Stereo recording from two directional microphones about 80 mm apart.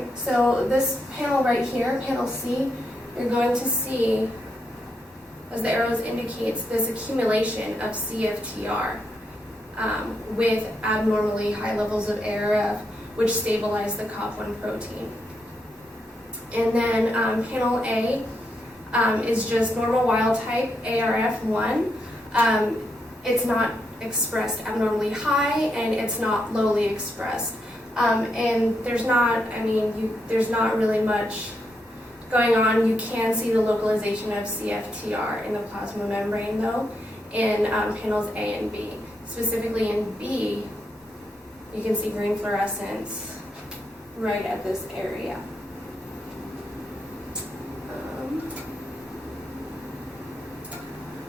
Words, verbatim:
So this panel right here, panel C, you're going to see, as the arrows indicates, this accumulation of C F T R um, with abnormally high levels of A R F, which stabilize the C O P one protein. And then um, panel A um, is just normal wild type A R F one. Um, it's not expressed abnormally high, and it's not lowly expressed. Um, and there's not, I mean, you, there's not really much going on. You can see the localization of C F T R in the plasma membrane, though, in um, panels A and B. Specifically in B, you can see green fluorescence right at this area. Um,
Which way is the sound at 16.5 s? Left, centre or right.
Centre.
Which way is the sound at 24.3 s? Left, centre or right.
Centre.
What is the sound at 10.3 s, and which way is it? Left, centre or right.
A woman's voice, centre.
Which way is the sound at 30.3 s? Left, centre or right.
Centre.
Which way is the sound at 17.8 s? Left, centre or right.
Centre.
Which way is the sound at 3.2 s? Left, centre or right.
Centre.